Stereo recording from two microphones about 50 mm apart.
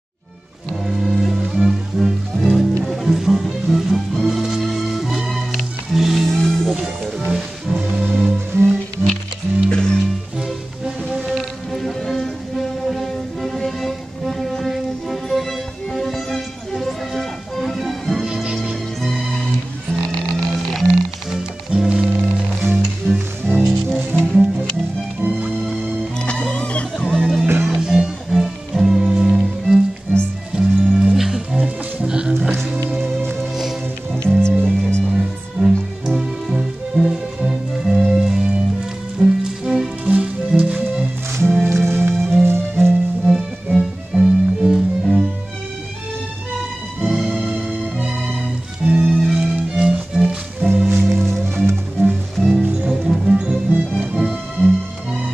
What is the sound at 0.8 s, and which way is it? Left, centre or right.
Music, centre.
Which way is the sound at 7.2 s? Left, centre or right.
Centre.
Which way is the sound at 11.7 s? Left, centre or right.
Centre.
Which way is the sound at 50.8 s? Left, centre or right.
Centre.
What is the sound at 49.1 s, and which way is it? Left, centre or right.
Music, centre.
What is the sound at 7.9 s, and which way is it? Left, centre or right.
Music, right.